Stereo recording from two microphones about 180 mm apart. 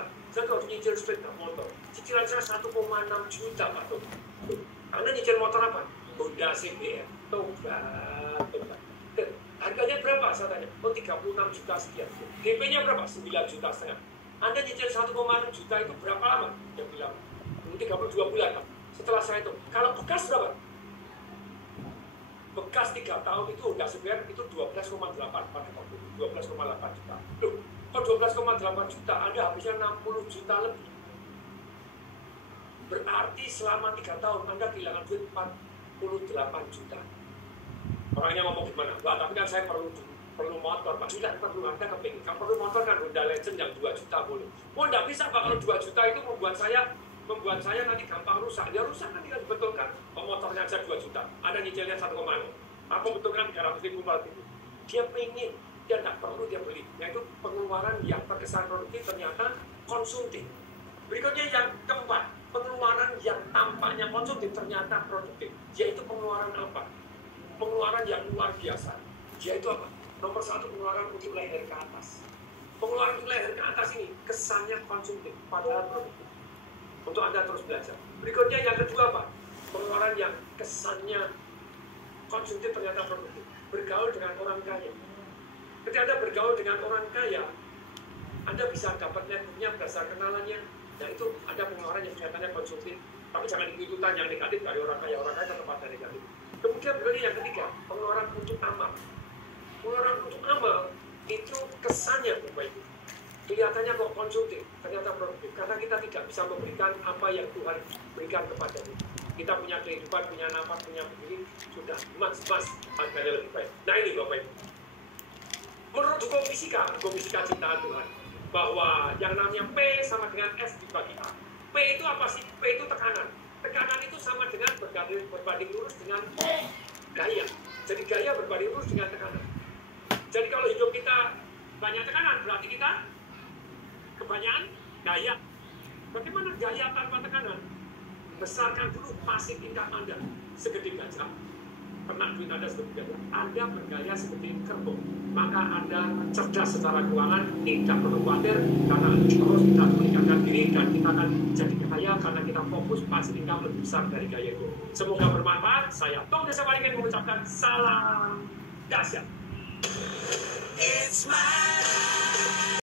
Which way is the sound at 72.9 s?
35° left (ahead or behind).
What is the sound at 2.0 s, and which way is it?
A man's voice, 35° left (ahead or behind).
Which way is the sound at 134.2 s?
35° left (ahead or behind).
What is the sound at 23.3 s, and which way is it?
A man's voice, 35° left (ahead or behind).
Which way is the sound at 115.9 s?
35° left (ahead or behind).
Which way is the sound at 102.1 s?
35° left (ahead or behind).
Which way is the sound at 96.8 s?
35° left (ahead or behind).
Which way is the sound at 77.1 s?
40° left (ahead or behind).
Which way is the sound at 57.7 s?
40° left (ahead or behind).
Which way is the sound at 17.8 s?
40° left (ahead or behind).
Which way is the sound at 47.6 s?
35° left (ahead or behind).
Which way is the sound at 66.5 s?
35° left (ahead or behind).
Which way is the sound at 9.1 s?
35° left (ahead or behind).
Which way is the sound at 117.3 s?
35° left (ahead or behind).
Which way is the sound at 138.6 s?
35° left (ahead or behind).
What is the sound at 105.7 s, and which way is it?
Speech, 35° left (ahead or behind).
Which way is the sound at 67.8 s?
40° left (ahead or behind).